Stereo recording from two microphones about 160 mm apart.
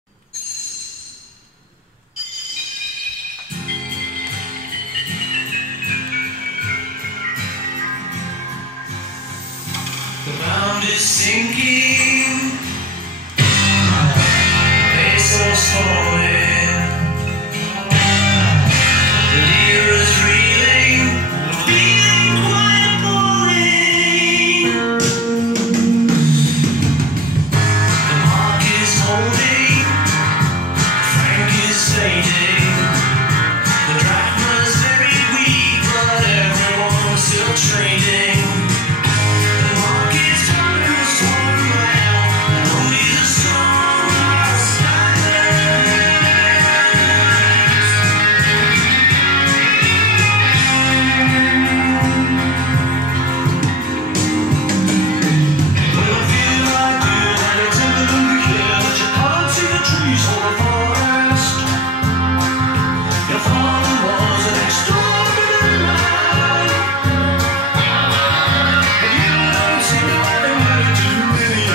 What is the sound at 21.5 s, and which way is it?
Music, 55° right (ahead or behind).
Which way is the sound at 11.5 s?
60° right (ahead or behind).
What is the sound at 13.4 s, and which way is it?
Music, 65° right (ahead or behind).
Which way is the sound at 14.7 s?
60° right (ahead or behind).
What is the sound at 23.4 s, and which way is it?
Music, 50° right (ahead or behind).